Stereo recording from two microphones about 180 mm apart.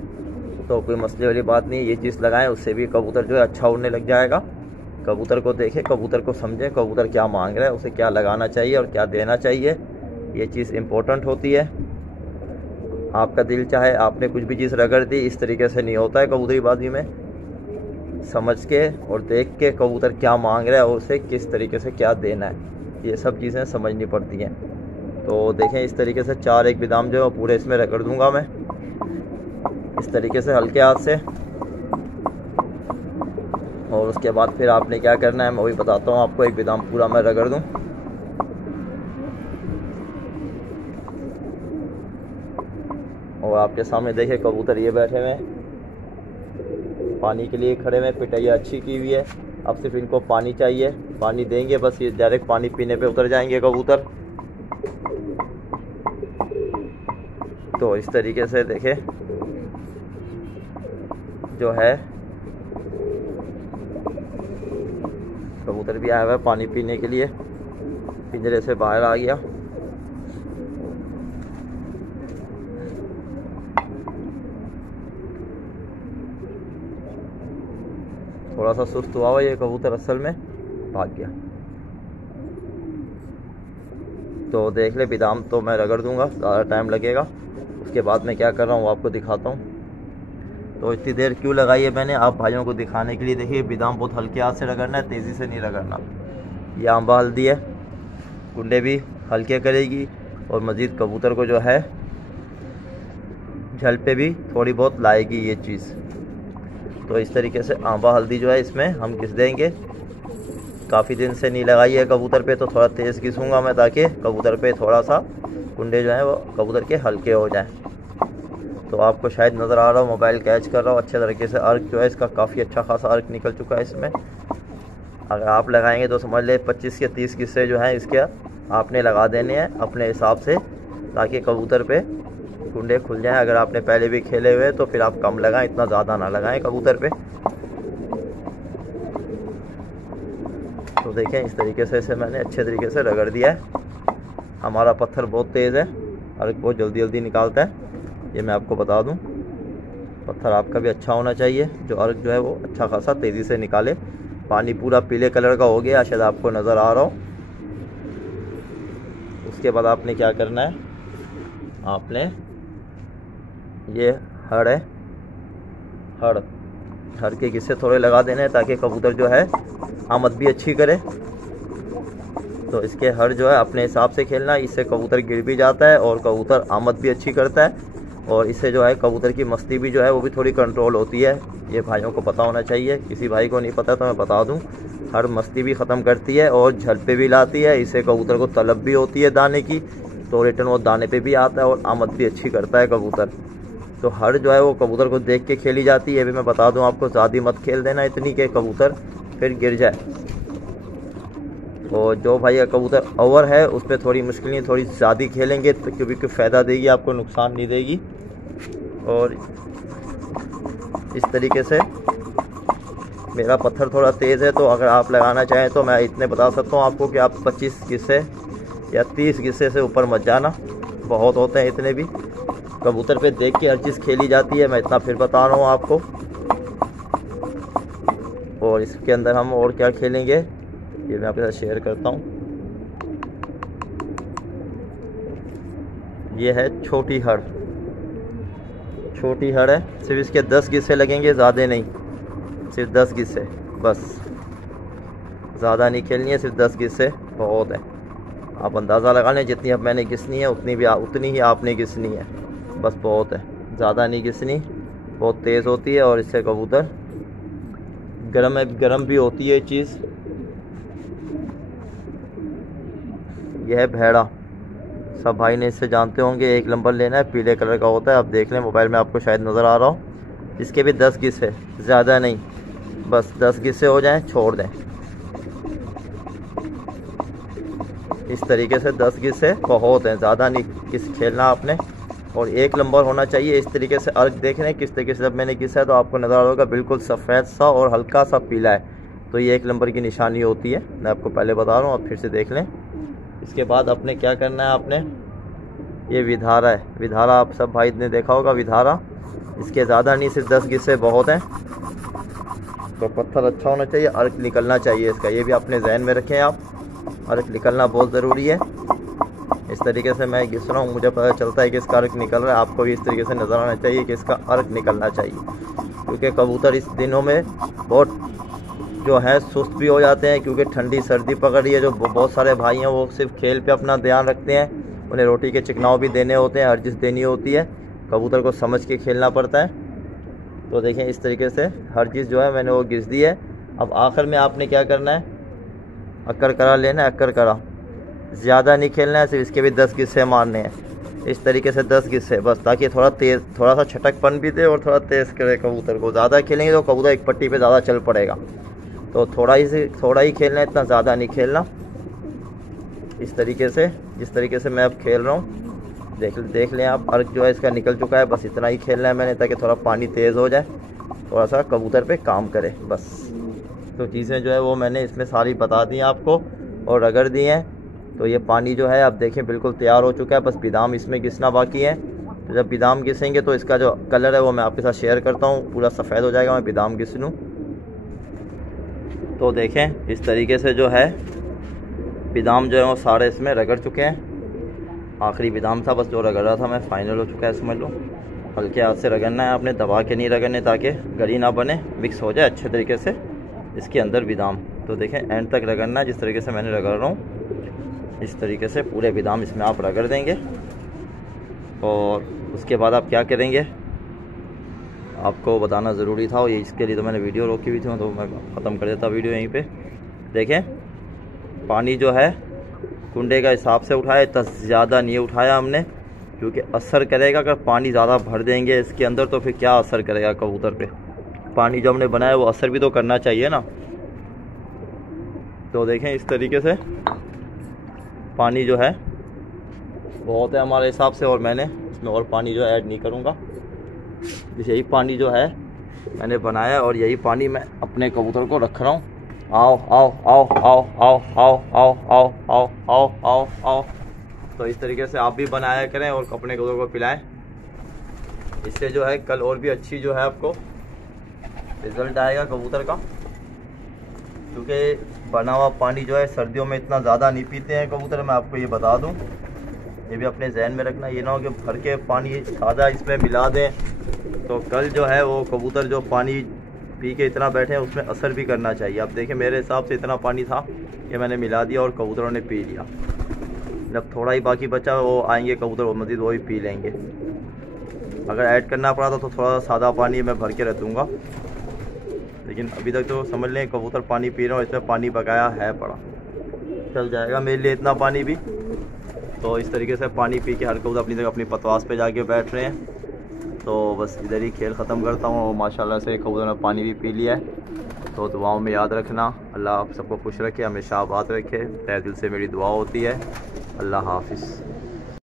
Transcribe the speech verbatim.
तो कोई मसले वाली बात नहीं, ये चीज़ लगाएं, उससे भी कबूतर जो है अच्छा उड़ने लग जाएगा। कबूतर को देखें, कबूतर को समझें, कबूतर क्या मांग रहा है, उसे क्या लगाना चाहिए और क्या देना चाहिए, ये चीज़ इम्पोर्टेंट होती है। आपका दिल चाहे आपने कुछ भी चीज़ रगड़ दी, इस तरीके से नहीं होता है कबूतरीबाजी में। समझ के और देख के कबूतर क्या मांग रहा है और उसे किस तरीके से क्या देना है, ये सब चीज़ें समझनी पड़ती हैं। तो देखें इस तरीके से चार एक बादाम जो है पूरे इसमें रगड़ दूंगा मैं, इस तरीके से हल्के हाथ से। और उसके बाद फिर आपने क्या करना है मैं वही बताता हूँ आपको। एक बादाम पूरा मैं रगड़ दूँ, और आपके सामने देखें कबूतर ये बैठे हुए हैं, पानी के लिए खड़े हुए, पिटाइया अच्छी की हुई है। अब सिर्फ इनको पानी चाहिए, पानी देंगे बस, ये डायरेक्ट पानी पीने पे उतर जाएंगे कबूतर। तो इस तरीके से देखें जो है कबूतर भी आया हुआ है पानी पीने के लिए, पिंजरे से बाहर आ गया। थोड़ा सा सुस्त हुआ हुआ ये कबूतर, असल में भाग गया। तो देख ले बादाम तो मैं रगड़ दूंगा, ज़्यादा टाइम लगेगा। उसके बाद मैं क्या कर रहा हूँ आपको दिखाता हूँ। तो इतनी देर क्यों लगाई है मैंने, आप भाइयों को दिखाने के लिए। देखिए बादाम बहुत हल्के हाथ से रगड़ना है, तेज़ी से नहीं रगड़ना। ये आंबा हल्दी है, कुंडे भी हल्के करेगी और मज़ीद कबूतर को जो है झल पे भी थोड़ी बहुत लाएगी ये चीज़। तो इस तरीके से आंबा हल्दी जो है इसमें हम घिस देंगे। काफ़ी दिन से नहीं लगाई है कबूतर पे, तो थोड़ा तेज़ घिसूँगा मैं, ताकि कबूतर पे थोड़ा सा कुंडे जो हैं वो कबूतर के हल्के हो जाएं। तो आपको शायद नज़र आ रहा हो, मोबाइल कैच कर रहा हो अच्छे तरीके से। अर्क जो है इसका काफ़ी अच्छा खासा अर्क निकल चुका है इसमें। अगर आप लगाएंगे तो समझ ले पच्चीस के तीस किस्से जो हैं इसके आपने लगा देने हैं अपने हिसाब से, ताकि कबूतर पे कुंडे खुल जाएं। अगर आपने पहले भी खेले हुए तो फिर आप कम लगाएं, इतना ज़्यादा ना लगाएं कबूतर पे। तो देखें इस तरीके से इसे मैंने अच्छे तरीके से रगड़ दिया है। हमारा पत्थर बहुत तेज़ है और बहुत जल्दी जल्दी निकालता है, ये मैं आपको बता दूं। पत्थर आपका भी अच्छा होना चाहिए, जो अर्क जो है वो अच्छा खासा तेज़ी से निकाले। पानी पूरा पीले कलर का हो गया, शायद आपको नज़र आ रहा हो। उसके बाद आपने क्या करना है, आपने ये हड़ है, हड़ हड़ के किस्से थोड़े लगा देने हैं, ताकि कबूतर जो है आमद भी अच्छी करे। तो इसके हड़ जो है अपने हिसाब से खेलना, इससे कबूतर गिर भी जाता है और कबूतर आमद भी अच्छी करता है। और इससे जो है कबूतर की मस्ती भी जो है वो भी थोड़ी कंट्रोल होती है। ये भाइयों को पता होना चाहिए, किसी भाई को नहीं पता तो मैं बता दूं। हर मस्ती भी ख़त्म करती है और झल पे भी लाती है, इससे कबूतर को तलब भी होती है दाने की, तो रिटर्न वो दाने पे भी आता है और आमद भी अच्छी करता है कबूतर। तो हर जो है वो कबूतर को देख के खेली जाती है, ये भी मैं बता दूं आपको। ज़्यादा मत खेल देना इतनी के कबूतर फिर गिर जाए। और जो भाई का कबूतर ओवर है उस पर थोड़ी मुश्किलें थोड़ी ज़्यादा खेलेंगे, तो क्योंकि फ़ायदा देगी आपको, नुकसान नहीं देगी। और इस तरीके से मेरा पत्थर थोड़ा तेज़ है, तो अगर आप लगाना चाहें तो मैं इतने बता सकता हूँ आपको कि आप पच्चीस किस्से या तीस किस्से से ऊपर मत जाना, बहुत होते हैं इतने भी। कबूतर पे देख के हर चीज़ खेली जाती है, मैं इतना फिर बता रहा हूँ आपको। और इसके अंदर हम और क्या खेलेंगे ये मैं आपके साथ शेयर करता हूँ। ये है छोटी हड़, छोटी हड़ है, सिर्फ इसके दस किस्से लगेंगे, ज़्यादा नहीं, सिर्फ दस किस्से बस, ज़्यादा नहीं खेलनी है, सिर्फ दस किस्से बहुत है। आप अंदाज़ा लगा लें, जितनी अब मैंने घिसनी है उतनी भी उतनी ही आपने घिसनी है, बस बहुत है, ज़्यादा नहीं घिसनी, बहुत तेज़ होती है और इससे कबूतर गर्म है, गर्म भी होती है चीज़। यह है भेड़ा, सब भाई ने इससे जानते होंगे। एक नंबर लेना है, पीले कलर का होता है। आप देख लें, मोबाइल में आपको शायद नज़र आ रहा हो। इसके भी दस गिस्से, ज़्यादा नहीं, बस दस गिस्से हो जाएं, छोड़ दें। इस तरीके से दस गिस्से बहुत हैं, ज़्यादा नहीं किस खेलना आपने। और एक नंबर होना चाहिए। इस तरीके से अर्क देख रहे हैं किस तरीके से जब मैंने घिसा है तो आपको नज़र आ रहा होगा, बिल्कुल सफ़ेद सा और हल्का सा पीला है। तो ये एक नंबर की निशानी होती है, मैं आपको पहले बता रहा हूँ। आप फिर से देख लें। इसके बाद आपने क्या करना है, आपने ये विधारा है, विधारा आप सब भाई ने देखा होगा विधारा। इसके ज़्यादा नहीं, सिर्फ दस गिस्से बहुत हैं। तो पत्थर अच्छा होना चाहिए, अर्क निकलना चाहिए इसका, ये भी अपने जहन में रखें आप। अर्क निकलना बहुत ज़रूरी है। इस तरीके से मैं घिस रहा हूँ, मुझे पता चलता है कि इसका अर्क निकल रहा है। आपको भी इस तरीके से नज़र आना चाहिए कि इसका अर्क निकलना चाहिए, क्योंकि कबूतर इस दिनों में बहुत जो है सुस्त भी हो जाते हैं, क्योंकि ठंडी सर्दी पकड़ रही है। जो बहुत सारे भाई हैं वो सिर्फ खेल पे अपना ध्यान रखते हैं, उन्हें रोटी के चिकनाव भी देने होते हैं, हर चीज़ देनी होती है। कबूतर को समझ के खेलना पड़ता है। तो देखें इस तरीके से हर चीज़ जो है मैंने वो घिस दी है। अब आखिर में आपने क्या करना है, अक्कर करा लेना है, अक्कर करा ज़्यादा नहीं खेलना है, सिर्फ इसके भी दस गिस्से मारने हैं। इस तरीके से दस गिस्से बस, ताकि थोड़ा तेज़, थोड़ा सा छटकपन भी दे और थोड़ा तेज़ करे कबूतर को। ज़्यादा खेलेंगे तो कबूतर एक पट्टी पे ज़्यादा चल पड़ेगा। तो थोड़ा ही से थोड़ा ही खेलना है, इतना ज़्यादा नहीं खेलना। इस तरीके से जिस तरीके से मैं अब खेल रहा हूँ देख देख लें आप, अर्क जो है इसका निकल चुका है। बस इतना ही खेलना है मैंने, ताकि थोड़ा पानी तेज़ हो जाए, थोड़ा सा कबूतर पे काम करे बस। तो चीज़ें जो है वो मैंने इसमें सारी बता दी आपको और रगड़ दी हैं। तो ये पानी जो है आप देखें बिल्कुल तैयार हो चुका है, बस बादाम इसमें घिसना बाकी है। तो जब बादाम घिसेंगे तो इसका जो कलर है वो मैं आपके साथ शेयर करता हूँ, पूरा सफ़ेद हो जाएगा मैं बादाम घिस लूँ। तो देखें इस तरीके से जो है बादाम जो है वो सारे इसमें रगड़ चुके हैं। आखिरी बादाम था बस जो रगड़ रहा था मैं, फाइनल हो चुका है समझ लो। हल्के हाथ से रगड़ना है आपने, दबा के नहीं रगड़ने, ताकि गली ना बने, मिक्स हो जाए अच्छे तरीके से इसके अंदर बादाम। तो देखें एंड तक रगड़ना है, जिस तरीके से मैंने रगड़ रहा हूँ इस तरीके से पूरे बादाम इसमें आप रगड़ देंगे। और उसके बाद आप क्या करेंगे, आपको बताना ज़रूरी था, और ये इसके लिए तो मैंने वीडियो रोकी हुई थी, तो मैं ख़त्म कर देता वीडियो यहीं पे। देखें पानी जो है कुंडे का हिसाब से उठाया, इतना ज़्यादा नहीं उठाया हमने, क्योंकि असर करेगा। अगर पानी ज़्यादा भर देंगे इसके अंदर तो फिर क्या असर करेगा कबूतर पे। पानी जो हमने बनाया वो असर भी तो करना चाहिए ना। तो देखें इस तरीके से पानी जो है बहुत है हमारे हिसाब से, और मैंने इसमें और पानी जो ऐड नहीं करूँगा। यही पानी जो है मैंने बनाया और यही पानी मैं अपने कबूतर को रख रहा हूँ। आओ आओ आओ आओ आओ आओ आओ आओ आओ आओ आओ आओ। तो इस तरीके से आप भी बनाया करें और अपने कबूतर को पिलाएं। इससे जो है कल और भी अच्छी जो है आपको रिज़ल्ट आएगा कबूतर का, क्योंकि बना हुआ पानी जो है सर्दियों में इतना ज़्यादा नहीं पीते हैं कबूतर, मैं आपको ये बता दूं। ये भी अपने जहन में रखना, ये ना हो कि भर के पानी सादा इसमें मिला दें तो कल जो है वो कबूतर जो पानी पी के इतना बैठे हैं उसमें असर भी करना चाहिए। अब देखें मेरे हिसाब से इतना पानी था कि मैंने मिला दिया और कबूतरों ने पी लिया। जब थोड़ा ही बाकी बचा वो आएंगे कबूतर, वो मज़ीद वो भी पी लेंगे। अगर ऐड करना पड़ा तो, तो थोड़ा सादा पानी मैं भर के रख दूँगा, लेकिन अभी तक तो समझ लें कबूतर पानी पी रहा हूँ, इसमें पानी बकाया है पड़ा, चल जाएगा मेरे लिए इतना पानी भी। तो इस तरीके से पानी पी के हर कबूतर अपनी जगह अपनी पतवास पे जाके बैठ रहे हैं। तो बस इधर ही खेल ख़त्म करता हूँ। और माशाल्लाह से कबूतर ने पानी भी पी लिया है। तो दुआओं में याद रखना, अल्लाह आप सबको खुश रखे, हमेशा आबाद रखे, तहे दिल से मेरी दुआ होती है। अल्लाह हाफिज़।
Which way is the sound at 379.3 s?
10° left (ahead or behind).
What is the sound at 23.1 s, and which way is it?
Speech, 20° left (ahead or behind).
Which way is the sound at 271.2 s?
15° left (ahead or behind).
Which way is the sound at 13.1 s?
15° left (ahead or behind).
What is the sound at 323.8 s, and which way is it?
Speech, 15° left (ahead or behind).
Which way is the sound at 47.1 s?
20° right (ahead or behind).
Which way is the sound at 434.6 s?
25° left (ahead or behind).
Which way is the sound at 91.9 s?
15° left (ahead or behind).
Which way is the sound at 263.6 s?
20° left (ahead or behind).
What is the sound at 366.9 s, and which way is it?
Speech, 15° left (ahead or behind).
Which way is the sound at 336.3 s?
25° left (ahead or behind).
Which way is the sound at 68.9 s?
20° left (ahead or behind).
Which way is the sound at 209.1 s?
10° right (ahead or behind).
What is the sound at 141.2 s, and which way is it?
Speech, 15° left (ahead or behind).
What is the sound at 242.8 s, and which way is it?
Speech, 10° left (ahead or behind).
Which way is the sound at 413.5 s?
10° left (ahead or behind).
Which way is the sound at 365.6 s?
30° left (ahead or behind).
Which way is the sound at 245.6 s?
15° left (ahead or behind).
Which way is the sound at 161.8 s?
35° left (ahead or behind).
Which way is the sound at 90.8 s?
15° left (ahead or behind).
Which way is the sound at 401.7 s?
5° left (ahead or behind).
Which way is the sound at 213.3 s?
20° left (ahead or behind).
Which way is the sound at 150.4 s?
15° left (ahead or behind).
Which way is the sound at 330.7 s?
30° left (ahead or behind).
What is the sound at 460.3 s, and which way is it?
Speech, centre (ahead or behind).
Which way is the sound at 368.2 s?
20° left (ahead or behind).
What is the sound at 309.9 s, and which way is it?
Speech, 20° left (ahead or behind).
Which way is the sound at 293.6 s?
35° left (ahead or behind).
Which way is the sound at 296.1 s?
25° left (ahead or behind).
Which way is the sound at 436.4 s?
10° left (ahead or behind).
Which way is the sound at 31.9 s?
5° right (ahead or behind).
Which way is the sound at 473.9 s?
Centre (ahead or behind).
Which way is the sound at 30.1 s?
20° left (ahead or behind).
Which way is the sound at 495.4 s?
20° left (ahead or behind).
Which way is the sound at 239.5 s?
20° left (ahead or behind).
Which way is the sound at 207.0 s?
35° left (ahead or behind).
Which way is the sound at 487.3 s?
10° left (ahead or behind).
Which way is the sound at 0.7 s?
10° left (ahead or behind).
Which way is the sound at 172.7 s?
20° left (ahead or behind).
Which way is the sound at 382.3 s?
5° left (ahead or behind).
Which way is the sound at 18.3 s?
15° left (ahead or behind).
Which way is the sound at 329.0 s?
25° left (ahead or behind).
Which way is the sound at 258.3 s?
30° left (ahead or behind).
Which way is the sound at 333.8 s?
35° left (ahead or behind).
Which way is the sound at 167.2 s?
15° left (ahead or behind).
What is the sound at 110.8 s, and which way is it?
Speech, 10° left (ahead or behind).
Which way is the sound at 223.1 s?
35° left (ahead or behind).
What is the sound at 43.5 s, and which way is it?
Speech, 20° left (ahead or behind).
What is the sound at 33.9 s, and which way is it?
Speech, 20° left (ahead or behind).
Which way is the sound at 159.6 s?
15° left (ahead or behind).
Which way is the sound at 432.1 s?
30° left (ahead or behind).